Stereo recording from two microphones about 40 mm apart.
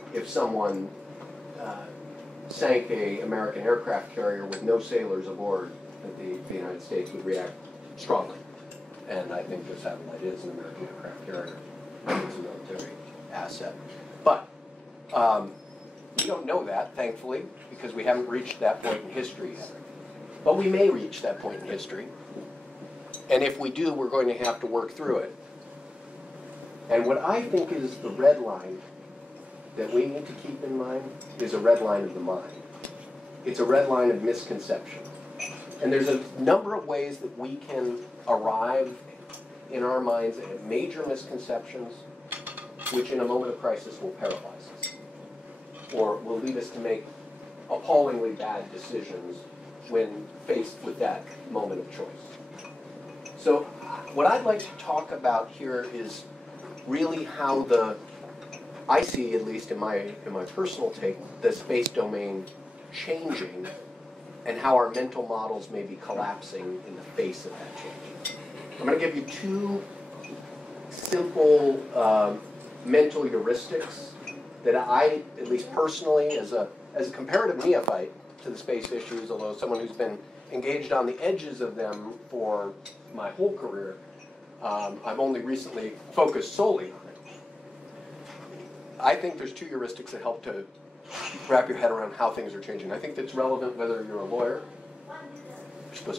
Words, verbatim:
if someone uh, sank a American aircraft carrier with no sailors aboard, that the, the United States would react strongly. And I think the satellite is an American aircraft carrier. It's a military asset. But um, we don't know that, thankfully, because we haven't reached that point in history yet. But we may reach that point in history. And if we do, we're going to have to work through it. And what I think is the red line that we need to keep in mind is a red line of the mind. It's a red line of misconception. And there's a number of ways that we can arrive in our minds at major misconceptions, which in a moment of crisis will paralyze us, or will lead us to make appallingly bad decisions when faced with that moment of choice. So what I'd like to talk about here is really how the, I see, at least in my, in my personal take, the space domain changing and how our mental models may be collapsing in the face of that change. I'm going to give you two simple um, mental heuristics that I, at least personally, as a, as a comparative neophyte to the space issues, although someone who's been engaged on the edges of them for my whole career, um, I've only recently focused solely on it. I think there's two heuristics that help to wrap your head around how things are changing. I think that's relevant whether you're a lawyer, you're supposed to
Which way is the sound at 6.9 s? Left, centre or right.
Centre.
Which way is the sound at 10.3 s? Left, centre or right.
Centre.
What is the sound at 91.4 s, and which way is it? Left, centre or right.
A man's voice, centre.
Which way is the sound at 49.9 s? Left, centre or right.
Centre.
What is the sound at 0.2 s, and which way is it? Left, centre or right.
Speech, centre.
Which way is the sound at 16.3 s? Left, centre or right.
Centre.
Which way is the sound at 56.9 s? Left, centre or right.
Centre.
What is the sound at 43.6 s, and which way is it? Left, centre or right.
Speech, centre.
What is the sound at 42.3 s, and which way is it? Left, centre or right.
Cutlery, right.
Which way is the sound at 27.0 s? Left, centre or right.
Centre.